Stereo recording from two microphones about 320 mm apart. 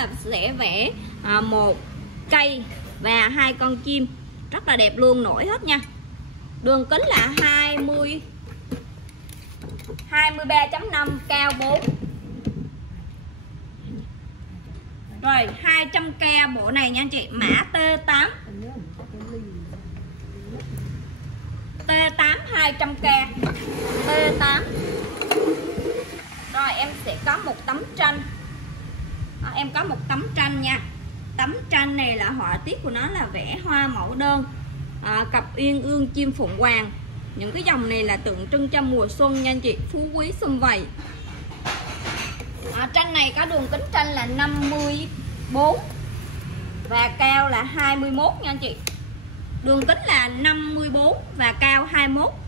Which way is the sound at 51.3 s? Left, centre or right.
Right.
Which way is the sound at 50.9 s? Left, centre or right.
Right.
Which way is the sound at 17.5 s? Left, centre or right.
Right.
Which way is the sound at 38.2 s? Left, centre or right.
Centre.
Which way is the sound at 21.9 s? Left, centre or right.
Right.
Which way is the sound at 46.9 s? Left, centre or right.
Centre.